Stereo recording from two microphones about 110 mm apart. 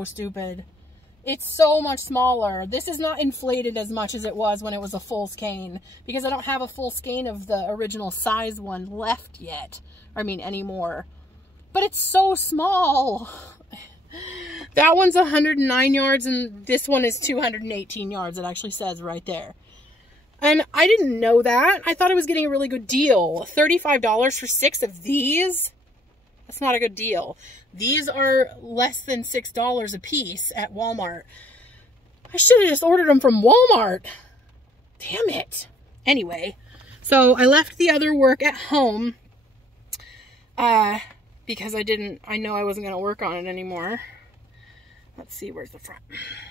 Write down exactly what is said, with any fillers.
stupid. It's so much smaller. This is not inflated as much as it was when it was a full skein, because I don't have a full skein of the original size one left yet. I mean, anymore. But it's so small. That one's one hundred nine yards and this one is two hundred eighteen yards. It actually says right there. And I didn't know that. I thought I was getting a really good deal. thirty-five dollars for six of these? That's not a good deal. These are less than six dollars a piece at Walmart. I should have just ordered them from Walmart. Damn it. Anyway, so I left the other work at home uh, because I didn't, I know I wasn't going to work on it anymore. Let's see, where's the front?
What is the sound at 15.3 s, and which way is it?
Speech, 15° left (ahead or behind).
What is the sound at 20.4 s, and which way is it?
Speech, 5° left (ahead or behind).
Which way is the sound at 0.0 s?
25° left (ahead or behind).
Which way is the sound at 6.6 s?
20° left (ahead or behind).